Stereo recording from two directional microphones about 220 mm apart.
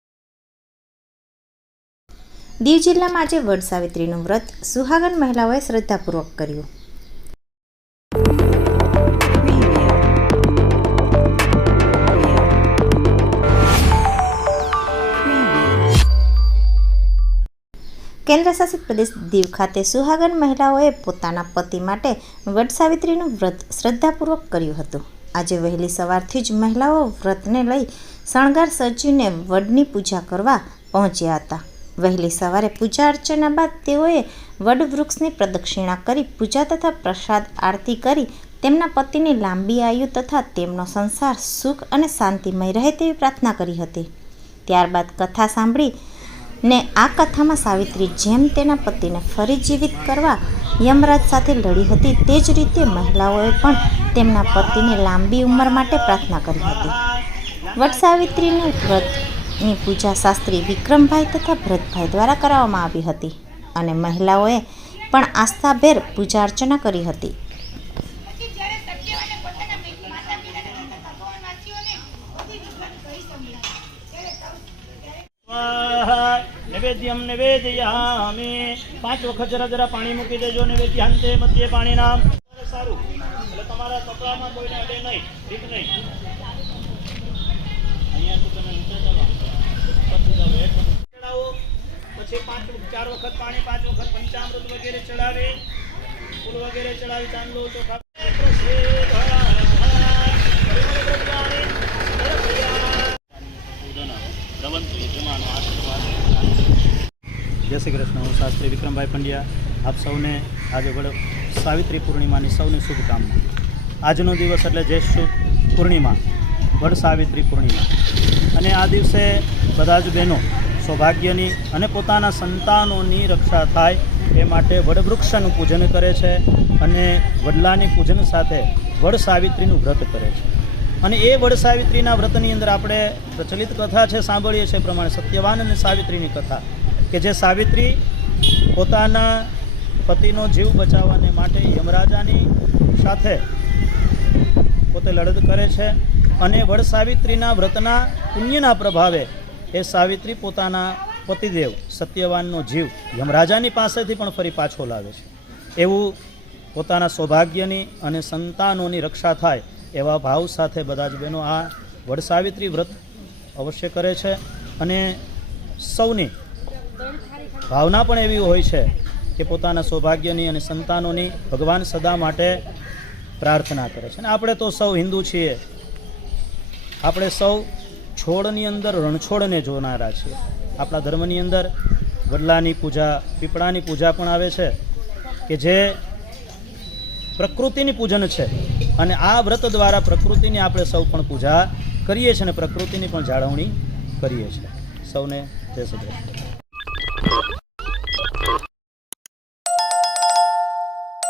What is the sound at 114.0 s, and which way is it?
Speech, 15° left (ahead or behind).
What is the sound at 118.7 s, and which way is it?
Speech, 15° left (ahead or behind).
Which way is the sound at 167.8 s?
15° left (ahead or behind).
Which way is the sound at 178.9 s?
15° left (ahead or behind).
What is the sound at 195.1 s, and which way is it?
Speech, 15° left (ahead or behind).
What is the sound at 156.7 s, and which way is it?
A man's voice, 15° left (ahead or behind).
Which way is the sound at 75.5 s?
10° left (ahead or behind).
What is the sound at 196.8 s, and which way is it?
Music, centre (ahead or behind).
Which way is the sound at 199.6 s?
Centre (ahead or behind).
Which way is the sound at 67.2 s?
Centre (ahead or behind).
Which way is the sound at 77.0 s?
10° left (ahead or behind).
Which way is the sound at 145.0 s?
15° left (ahead or behind).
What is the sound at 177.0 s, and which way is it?
A man's voice, 15° left (ahead or behind).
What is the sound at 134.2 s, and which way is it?
A man's voice, 15° left (ahead or behind).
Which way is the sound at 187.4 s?
15° left (ahead or behind).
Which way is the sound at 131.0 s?
15° left (ahead or behind).